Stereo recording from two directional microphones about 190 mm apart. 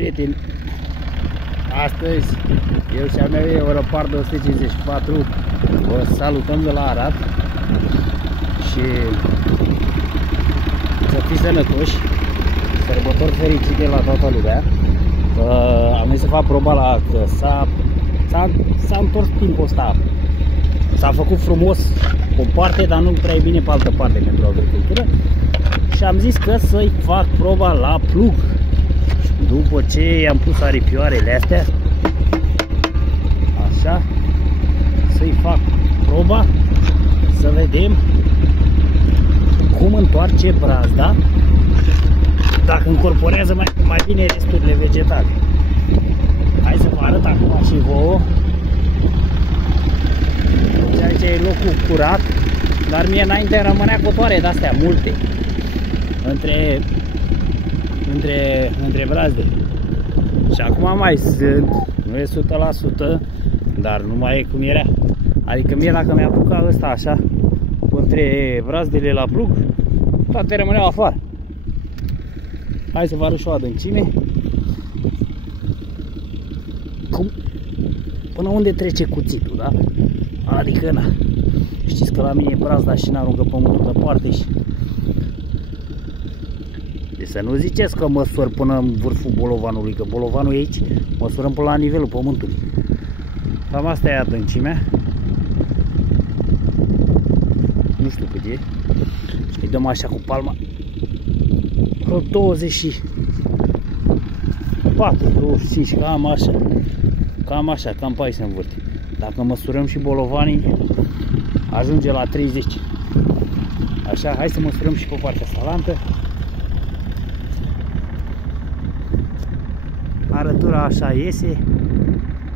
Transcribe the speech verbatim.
Prieteni, astăzi eu și a mea Europar două sute cincizeci și patru vă salutăm de la Arad și să fiți sănătoși, sărbători fericite la toată lumea. Uh, am venit să fac proba la că s-a întors timpul ăsta. S-a făcut frumos o parte, dar nu prea e bine pe altă parte pentru agricultură. Și am zis că să-i fac proba la plug. După ce i-am pus aripioarele astea, așa, să-i fac proba, să vedem cum întoarce brazda, dacă încorporează mai, mai bine resturile vegetale. Hai să vă arăt acum și vouă. Deci aici e locul curat, dar mie înainte rămânea cotoare de-astea multe între, între, între brazde. Și acum mai sunt, nu e o sută la sută, dar nu mai e cum era. Adică mie dacă mi-a apucat ăsta așa, între brazdele la plug, toate rămâneau afară. Hai să vă arăt și o adâncime. Cum? Până unde trece cuțitul, da? Adică, na. Știți că la mine e brazda și n-aruncă pământul departe și... Deci să nu ziceți că măsor până în vârful bolovanului, că bolovanul e aici, măsurăm până la nivelul pământului. Cam asta e adâncimea. Nu știu cât e. Și îi dăm așa cu palma. douăzeci și patru, douăzeci și cinci, cam așa. Cam așa, cam pe aici se învârte. Dacă măsurăm și bolovanii, ajunge la treizeci. Așa, hai să măsurăm și pe partea stalantă. Arătura așa iese.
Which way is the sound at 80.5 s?
25° left (ahead or behind).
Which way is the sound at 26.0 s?
20° left (ahead or behind).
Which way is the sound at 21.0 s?
35° left (ahead or behind).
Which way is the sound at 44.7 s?
25° left (ahead or behind).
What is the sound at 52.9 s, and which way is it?
Speech, 20° left (ahead or behind).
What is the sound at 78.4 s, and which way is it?
Speech, 20° left (ahead or behind).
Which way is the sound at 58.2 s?
25° left (ahead or behind).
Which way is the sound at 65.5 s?
20° left (ahead or behind).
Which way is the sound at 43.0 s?
30° left (ahead or behind).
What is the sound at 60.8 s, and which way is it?
Speech, 20° left (ahead or behind).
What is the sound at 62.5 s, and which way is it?
Speech, 25° left (ahead or behind).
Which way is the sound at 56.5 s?
25° left (ahead or behind).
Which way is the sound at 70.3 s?
20° left (ahead or behind).